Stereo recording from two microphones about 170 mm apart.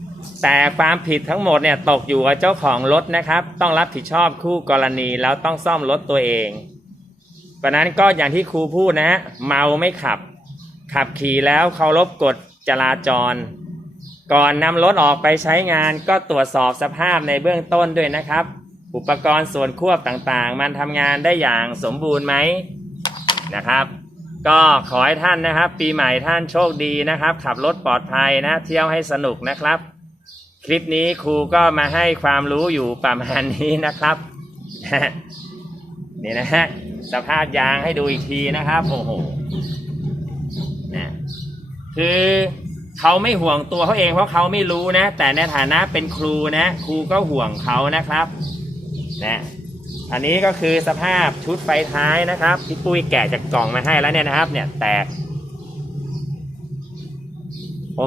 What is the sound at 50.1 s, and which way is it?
Speech, 15° left (ahead or behind).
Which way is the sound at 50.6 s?
Centre (ahead or behind).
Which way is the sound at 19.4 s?
5° right (ahead or behind).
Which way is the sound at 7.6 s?
10° right (ahead or behind).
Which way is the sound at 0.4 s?
5° right (ahead or behind).